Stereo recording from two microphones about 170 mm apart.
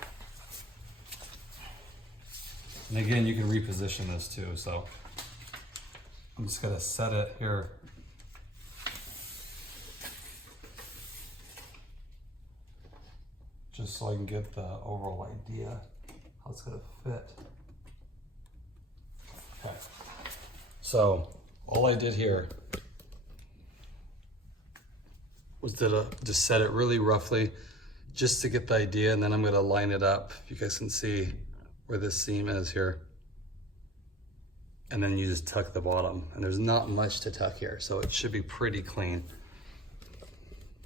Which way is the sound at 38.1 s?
Centre (ahead or behind).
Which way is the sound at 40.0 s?
15° left (ahead or behind).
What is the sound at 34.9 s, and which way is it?
Speech, 10° right (ahead or behind).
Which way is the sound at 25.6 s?
10° right (ahead or behind).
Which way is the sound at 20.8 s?
35° right (ahead or behind).